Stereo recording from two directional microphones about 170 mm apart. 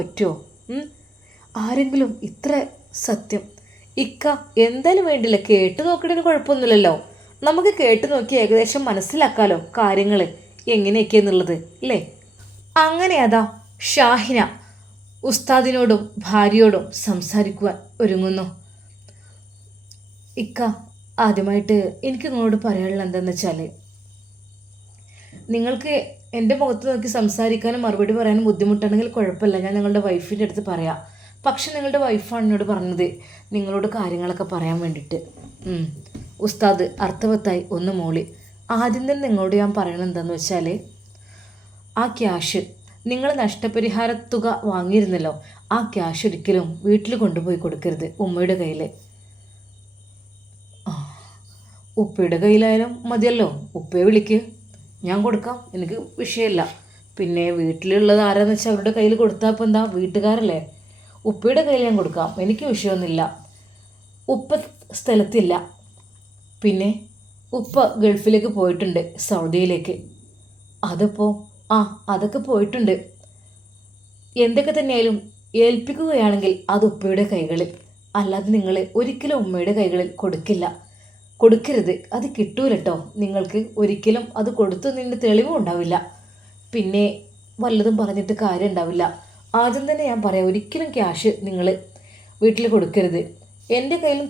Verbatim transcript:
പറ്റുമോ? ആരെങ്കിലും ഇത്ര സത്യം? ഇക്ക എന്തായാലും വേണ്ടില്ല, കേട്ട് നോക്കിയതിന് കുഴപ്പമൊന്നുമില്ലല്ലോ. നമുക്ക് കേട്ട് നോക്കി ഏകദേശം മനസ്സിലാക്കാലോ കാര്യങ്ങൾ എങ്ങനെയൊക്കെയെന്നുള്ളത് അല്ലേ? അങ്ങനെ അതാ ഷാഹിന ഉസ്താദിനോടും ഭാര്യയോടും സംസാരിക്കുവാൻ ഒരുങ്ങുന്നു. ഇക്ക, ആദ്യമായിട്ട് എനിക്ക് നിങ്ങളോട് പറയാനുള്ളത് എന്താണെന്ന് വെച്ചാൽ, നിങ്ങൾക്ക് എൻ്റെ മുഖത്ത് നോക്കി സംസാരിക്കാനും മറുപടി പറയാനും ബുദ്ധിമുട്ടാണെങ്കിൽ കുഴപ്പമില്ല, ഞാൻ നിങ്ങളുടെ വൈഫിൻ്റെ അടുത്ത് പറയാം. പക്ഷെ നിങ്ങളുടെ വൈഫാണ് എന്നോട് പറഞ്ഞത് നിങ്ങളോട് കാര്യങ്ങളൊക്കെ പറയാൻ വേണ്ടിയിട്ട്. ഉസ്താദ് അർത്ഥവത്തായി ഒന്ന് മൂളി. ആദ്യം തന്നെ നിങ്ങളോട് ഞാൻ പറയണത് എന്താണെന്ന് വെച്ചാൽ, ആ ക്യാഷ് നിങ്ങൾ നഷ്ടപരിഹാര തുക വാങ്ങിയിരുന്നല്ലോ, ആ ക്യാഷ് ഒരിക്കലും വീട്ടിൽ കൊണ്ടുപോയി കൊടുക്കരുത് ഉമ്മയുടെ കയ്യിൽ. ഉപ്പയുടെ കയ്യിലായാലും മതിയല്ലോ, ഉപ്പയെ വിളിക്ക്, ഞാൻ കൊടുക്കാം, എനിക്ക് വിഷയമില്ല. പിന്നെ വീട്ടിലുള്ളത് ആരാന്ന് വെച്ചാൽ അവരുടെ കയ്യിൽ കൊടുത്താൽ ഇപ്പം എന്താ, വീട്ടുകാരല്ലേ? ഉപ്പയുടെ കയ്യിൽ ഞാൻ കൊടുക്കാം, എനിക്ക് വിഷയമൊന്നുമില്ല. ഉപ്പ സ്ഥലത്തില്ല, പിന്നെ ഉപ്പ ഗൾഫിലേക്ക് പോയിട്ടുണ്ട്, സൗദിയിലേക്ക്. അതിപ്പോൾ ആ അതൊക്കെ പോയിട്ടുണ്ട്. എന്തൊക്കെ തന്നെയായാലും ഏൽപ്പിക്കുകയാണെങ്കിൽ അത് ഉപ്പയുടെ കൈകളിൽ, അല്ലാതെ നിങ്ങൾ ഒരിക്കലും ഉമ്മയുടെ കൈകളിൽ കൊടുക്കില്ല, കൊടുക്കരുത്. അത് കിട്ടൂല കേട്ടോ, നിങ്ങൾക്ക് ഒരിക്കലും അത് കൊടുത്തതിൻ്റെ തെളിവും ഉണ്ടാവില്ല, പിന്നെ വല്ലതും പറഞ്ഞിട്ട് കാര്യം ഉണ്ടാവില്ല. ആദ്യം തന്നെ ഞാൻ പറയാം, ഒരിക്കലും ക്യാഷ് നിങ്ങൾ വീട്ടിൽ കൊടുക്കരുത്. എൻ്റെ കയ്യിലും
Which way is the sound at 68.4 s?
10° left (ahead or behind).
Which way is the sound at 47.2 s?
10° left (ahead or behind).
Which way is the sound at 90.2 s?
25° left (ahead or behind).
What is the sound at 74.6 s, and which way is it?
A woman's voice, 5° left (ahead or behind).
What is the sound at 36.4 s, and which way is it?
A woman's voice, 10° right (ahead or behind).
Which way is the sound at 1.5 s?
5° left (ahead or behind).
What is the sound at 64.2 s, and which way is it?
A woman's voice, 10° left (ahead or behind).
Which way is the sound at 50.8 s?
5° left (ahead or behind).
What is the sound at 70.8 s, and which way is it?
A woman's voice, 5° left (ahead or behind).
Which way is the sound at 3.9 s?
20° left (ahead or behind).